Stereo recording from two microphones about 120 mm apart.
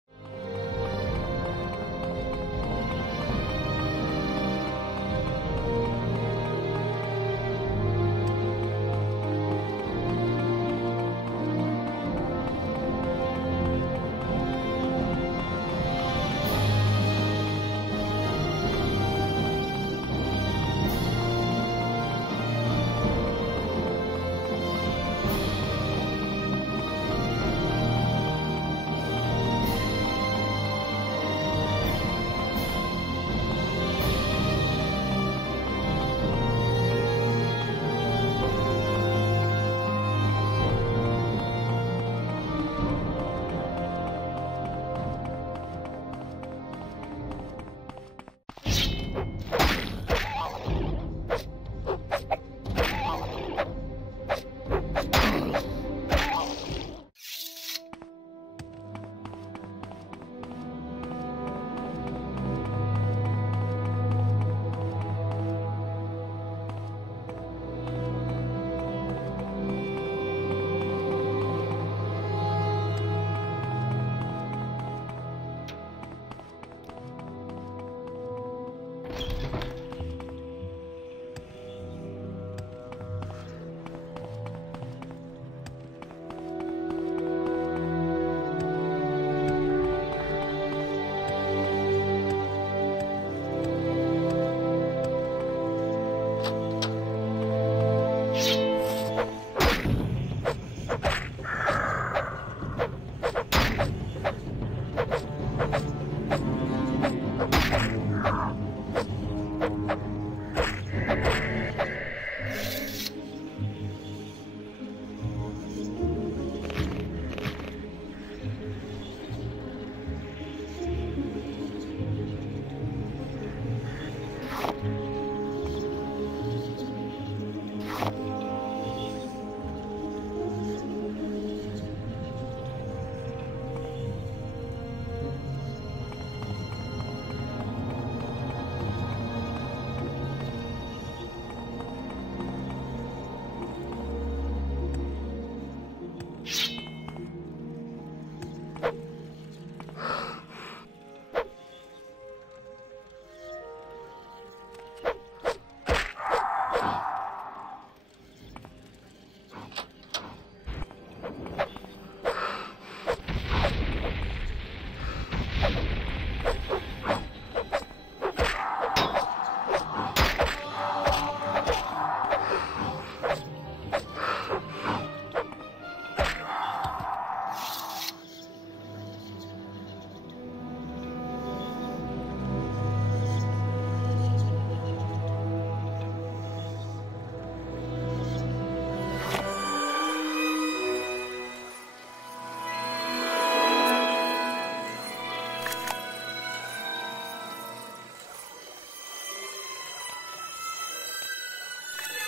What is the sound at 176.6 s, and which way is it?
Music, centre (ahead or behind).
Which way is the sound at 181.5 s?
30° left (ahead or behind).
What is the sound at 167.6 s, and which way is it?
Music, centre (ahead or behind).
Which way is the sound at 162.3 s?
5° left (ahead or behind).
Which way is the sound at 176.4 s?
15° right (ahead or behind).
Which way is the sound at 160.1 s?
35° right (ahead or behind).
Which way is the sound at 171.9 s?
15° left (ahead or behind).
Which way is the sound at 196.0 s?
15° right (ahead or behind).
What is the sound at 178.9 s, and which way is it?
Music, 30° left (ahead or behind).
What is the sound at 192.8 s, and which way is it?
Music, 15° right (ahead or behind).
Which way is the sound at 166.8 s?
5° left (ahead or behind).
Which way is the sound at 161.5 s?
Centre (ahead or behind).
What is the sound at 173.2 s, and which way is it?
Music, centre (ahead or behind).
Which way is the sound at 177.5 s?
Centre (ahead or behind).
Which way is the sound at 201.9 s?
Centre (ahead or behind).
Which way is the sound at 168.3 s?
5° left (ahead or behind).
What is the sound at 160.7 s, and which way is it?
Music, 15° left (ahead or behind).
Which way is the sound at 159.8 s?
45° right (ahead or behind).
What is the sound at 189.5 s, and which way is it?
Music, 15° right (ahead or behind).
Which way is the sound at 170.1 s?
Centre (ahead or behind).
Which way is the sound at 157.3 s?
10° left (ahead or behind).